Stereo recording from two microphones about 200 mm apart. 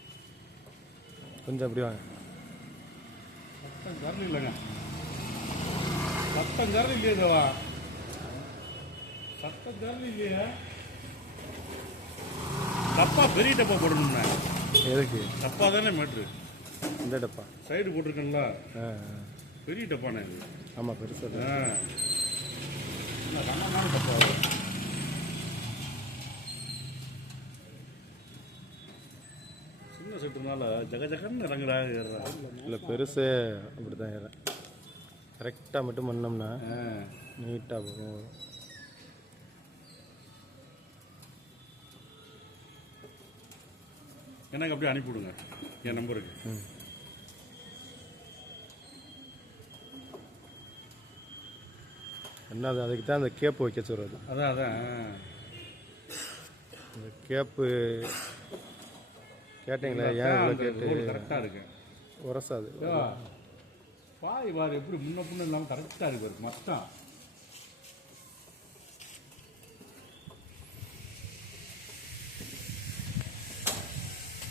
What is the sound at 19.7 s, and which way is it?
A man's voice, 55° left (ahead or behind).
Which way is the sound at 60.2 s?
60° left (ahead or behind).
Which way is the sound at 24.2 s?
35° left (ahead or behind).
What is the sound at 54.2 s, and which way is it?
A man's voice, 55° left (ahead or behind).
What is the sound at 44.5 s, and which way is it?
A man's voice, 60° left (ahead or behind).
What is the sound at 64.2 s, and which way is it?
Speech, 55° left (ahead or behind).